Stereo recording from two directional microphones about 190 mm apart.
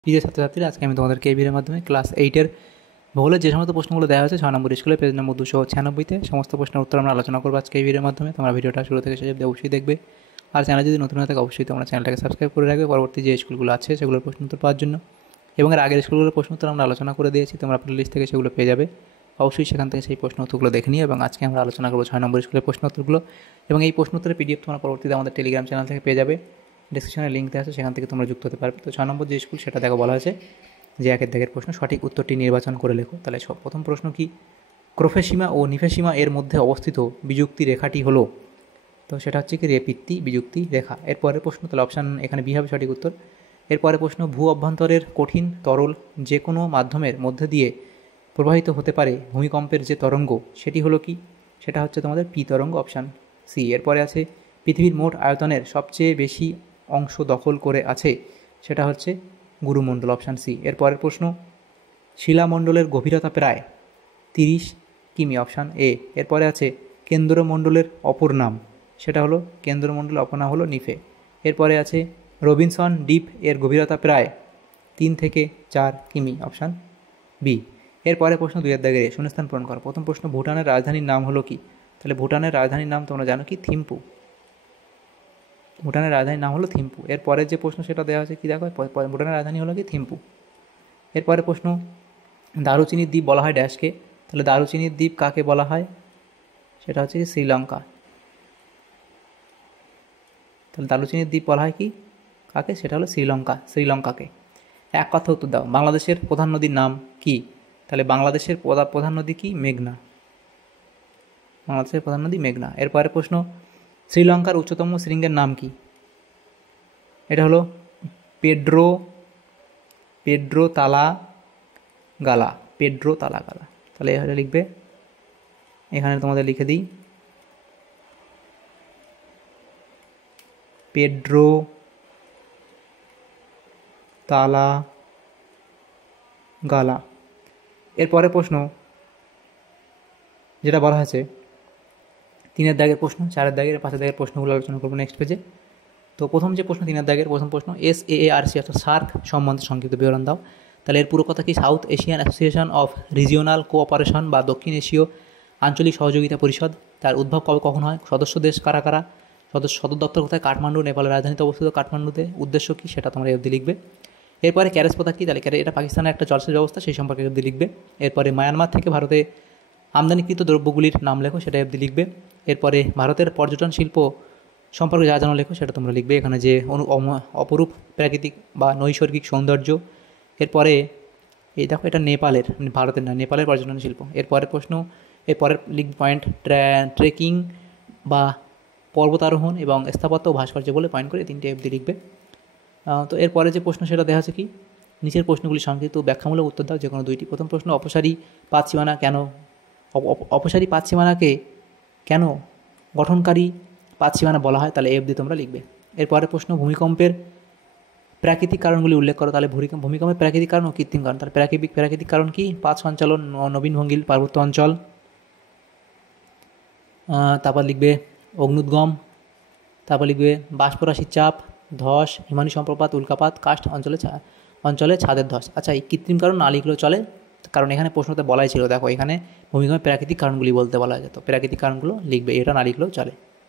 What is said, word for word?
প্রিয় ছাত্রছাত্রীরা, আজকে আমি তোমাদেরকে এই ভিডিওর মাধ্যমে ক্লাস এইটের ভূগোলের যে সমস্ত প্রশ্নগুলো দেওয়া হয়েছে ছয় নম্বর স্কুলে পেজ নম্বর দুশো ছিয়ানব্বইতে সমস্ত প্রশ্নের উত্তর আমরা আলোচনা করবো আজকে এই ভিডিওর মাধ্যমে। তোমরা ভিডিওটা শুরু থেকে শেষ অবধি অবশ্যই দেখবে, আর চ্যানেল যদি নতুন হয়ে থাকে অবশ্যই তোমরা চ্যানেলটাকে সাবস্ক্রাইব করে রাখবে পরবর্তী যে স্কুলগুলো আছে সেগুলোর প্রশ্ন উত্তর পাওয়ার জন্য। এবং এর আগের স্কুলগুলোর প্রশ্ন উত্তর আমরা আলোচনা করে দিয়েছি, তোমরা প্লেলিস্ট থেকে সেগুলো পেয়ে যাবে। অবশ্যই সেখান থেকে সেই প্রশ্ন উত্তরগুলো দেখে নিই। এবং আজকে আমরা আলোচনা করবো ছয় নম্বর স্কুলের প্রশ্ন উত্তরগুলো, এবং এই প্রশ্ন উত্তরের পিডিএফ তোমরা পরবর্তীতে আমাদের টেলিগ্রাম চ্যানেল থেকে পেয়ে যাবে। ডিসক্রিপশনে লিঙ্ক দেওয়া আছে, সেখান থেকে তোমরা যুক্ত হতে পারবে। তো ছয় নম্বর যে স্কুল সেটা দেখো বলা হয়েছে যে একের দাগের প্রশ্ন, সঠিক উত্তরটি নির্বাচন করে লেখো। তাহলে প্রথম প্রশ্ন কি, ক্রোফেসীমা ও নিফেসীমা এর মধ্যে অবস্থিত বিযুক্তি রেখাটি হলো, তো সেটা হচ্ছে কি রেপিত্তি বিযুক্তি রেখা। এরপরের প্রশ্ন, তাহলে অপশান এখানে বি হবে সঠিক উত্তর। এরপরে প্রশ্ন, ভূ অভ্যন্তরের কঠিন তরল যে কোনো মাধ্যমের মধ্যে দিয়ে প্রবাহিত হতে পারে ভূমিকম্পের যে তরঙ্গ সেটি হলো কি, সেটা হচ্ছে তোমাদের পি তরঙ্গ, অপশান সি। এরপরে আছে পৃথিবীর মোট আয়তনের সবচেয়ে বেশি অংশ দখল করে আছে, সেটা হচ্ছে গুরুমণ্ডল, অপশান সি। এরপরের প্রশ্ন, শিলামণ্ডলের গভীরতা প্রায় তিরিশ কিমি, অপশান এ। এরপরে আছে কেন্দ্রমণ্ডলের অপর নাম, সেটা হলো কেন্দ্রমণ্ডলের অপর নাম হলো নিফে। এরপরে আছে রবিনসন দ্বীপ এর গভীরতা প্রায় তিন থেকে চার কিমি, অপশান বি। এরপরে প্রশ্ন, দুই এর দাগের শূন্যস্থান পূরণ করো। প্রথম প্রশ্ন, ভুটানের রাজধানীর নাম হলো কি, তাহলে ভুটানের রাজধানীর নাম তোমরা জানো কি থিম্পু, ভুটানের রাজধানীর নাম হলো থিম্পু। এরপরের যে প্রশ্ন সেটা দেওয়া হচ্ছে কি দেখো, ভুটানের রাজধানী হলো কি থিম্পু। এরপরে প্রশ্ন, দারুচিনির দ্বীপ বলা হয় ড্যাশকে, তাহলে দারুচিনির দ্বীপ কাকে বলা হয়, সেটা হচ্ছে কি শ্রীলঙ্কা। তাহলে দারুচিনির দ্বীপ বলা হয় কি কাকে, সেটা হলো শ্রীলঙ্কা, শ্রীলঙ্কাকে। এক কথা উত্তর দাও, বাংলাদেশের প্রধান নদীর নাম কি, তাহলে বাংলাদেশের প্রধান নদী কি মেঘনা, বাংলাদেশের প্রধান নদী মেঘনা। এরপরে প্রশ্ন, শ্রীলঙ্কার উচ্চতম শৃঙ্গের নাম কি, এটা হলো পেড্রো পেড্রো তালা গালা, পেড্রো তালা গালা। তাহলে এখানে লিখবে, এখানে তোমাদের লিখে দিই পেড্রো তালা গালা। এরপরে প্রশ্ন যেটা বলা হয়েছে তিনের দাগের প্রশ্ন, চারের দাগের পাঁচের দাগের প্রশ্নগুলো আলোচনা করবো নেক্সট পেজে। তো প্রথম যে প্রশ্ন তিনের দাগের প্রথম প্রশ্ন, এস এ আর সি অর্থাৎ সার্ক সম্বন্ধে সংক্ষিপ্ত বিবরণ দাও। তাহলে এর পুরো কথা কি, south Asian association of regional cooperation বা দক্ষিণ এশীয় আঞ্চলিক সহযোগিতা পরিষদ। তার উদ্ভব কবে কখন হয়, সদস্য দেশ কারা কারা, সদস্য সদর দপ্তর কোথায়, কাঠমান্ডু, নেপালের রাজধানীতে অবস্থিত কাঠমান্ডুতে, উদ্দেশ্য কী সেটা তোমরা এ অবধি লিখবে। এরপরে ক্যারেস প্রথা কী, তাহলে এটা পাকিস্তানের একটা জলসেচ ব্যবস্থা, সেই সম্পর্কে অবধি লিখবে। এরপরে মায়ানমার থেকে ভারতে আমদানিকৃত দ্রব্যগুলির নাম লেখো, সেটা অবধি লিখবে। এরপরে ভারতের পর্যটন শিল্প সম্পর্কে যা জানো লেখো, সেটা তোমরা লিখবে। এখানে যে অনু অপরূপ প্রাকৃতিক বা নৈসর্গিক সৌন্দর্য। এরপরে এই দেখো এটা নেপালের, ভারতের না, নেপালের পর্যটন শিল্প। এরপরের প্রশ্ন, এরপরের লিখ পয়েন্ট, ট্রেকিং বা পর্বতারোহণ এবং স্থাপত্য ও ভাস্কর্য বলে পয়েন্ট করে তিনটে অবধি লিখবে। তো এরপরে যে প্রশ্ন সেটা দেওয়া আছে কি, নিচের প্রশ্নগুলি সংক্ষিপ্ত ব্যাখ্যামূলক উত্তর দাও যে কোনো দুইটি। প্রথম প্রশ্ন, অপসারী পাতসীমানা কেন, অপসারী পাতসীমানাকে কেন গঠনকারী পাতসীমানা বলা হয়, তাহলে এ অবধি তোমরা লিখবে। এরপরে প্রশ্ন, ভূমিকম্পের প্রাকৃতিক কারণগুলি উল্লেখ করো। তাহলে ভূমিকম্পের প্রাকৃতিক কারণ ও কৃত্রিম কারণ। তাহলে প্রাকৃতিক প্রাকৃতিক কারণ কি, পাঁচ সঞ্চালন, নবীনভঙ্গিল পার্বত্য অঞ্চল। তারপর লিখবে অগ্নুদ্গম, তারপর লিখবে বাষ্পরাশির চাপ, ধস, হিমানি সম্প্রপাত, উল্কাপাত, কাস্ট অঞ্চলে অঞ্চলে ছাদের ধস। আচ্ছা, এই কৃত্রিম কারণ না লিখলেও চলে, কারণ এখানে প্রশ্নতে বলাই ছিল, দেখো এখানে ভূমিকম্পের প্রাকৃতিক কারণগুলি বলতে বলা যেত, প্রাকৃতিক কারণগুলো লিখবে, এটা না লিখলেও চলে।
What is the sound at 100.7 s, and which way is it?
Speech, 25° right (ahead or behind).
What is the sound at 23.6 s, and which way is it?
Speech, 50° right (ahead or behind).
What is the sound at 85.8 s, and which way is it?
Speech, 30° right (ahead or behind).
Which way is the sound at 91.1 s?
25° right (ahead or behind).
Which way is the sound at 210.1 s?
40° right (ahead or behind).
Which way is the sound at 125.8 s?
25° right (ahead or behind).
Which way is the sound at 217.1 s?
40° right (ahead or behind).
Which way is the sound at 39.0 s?
30° right (ahead or behind).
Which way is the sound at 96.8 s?
25° right (ahead or behind).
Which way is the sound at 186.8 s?
40° right (ahead or behind).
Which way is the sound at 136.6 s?
25° right (ahead or behind).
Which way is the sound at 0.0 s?
35° right (ahead or behind).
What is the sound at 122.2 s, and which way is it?
Speech, 25° right (ahead or behind).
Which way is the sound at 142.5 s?
20° right (ahead or behind).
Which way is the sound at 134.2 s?
30° right (ahead or behind).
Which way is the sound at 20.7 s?
60° right (ahead or behind).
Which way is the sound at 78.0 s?
30° right (ahead or behind).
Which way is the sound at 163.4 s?
45° right (ahead or behind).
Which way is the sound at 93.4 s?
25° right (ahead or behind).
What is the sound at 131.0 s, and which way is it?
Speech, 25° right (ahead or behind).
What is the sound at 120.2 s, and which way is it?
Speech, 25° right (ahead or behind).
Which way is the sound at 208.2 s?
40° right (ahead or behind).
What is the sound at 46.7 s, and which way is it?
A man's voice, 30° right (ahead or behind).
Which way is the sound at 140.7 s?
25° right (ahead or behind).